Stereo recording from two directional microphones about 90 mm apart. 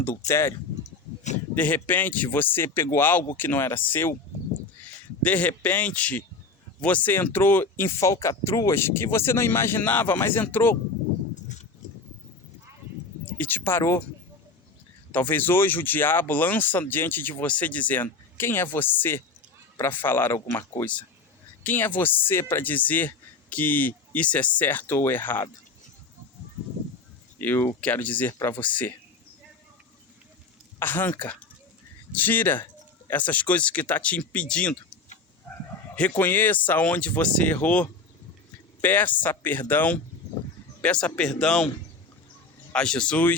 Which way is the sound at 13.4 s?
25° left (ahead or behind).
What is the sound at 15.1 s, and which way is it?
Speech, 20° left (ahead or behind).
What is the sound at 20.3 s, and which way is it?
Speech, 35° left (ahead or behind).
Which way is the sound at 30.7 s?
20° left (ahead or behind).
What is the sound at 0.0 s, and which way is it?
Speech, 25° left (ahead or behind).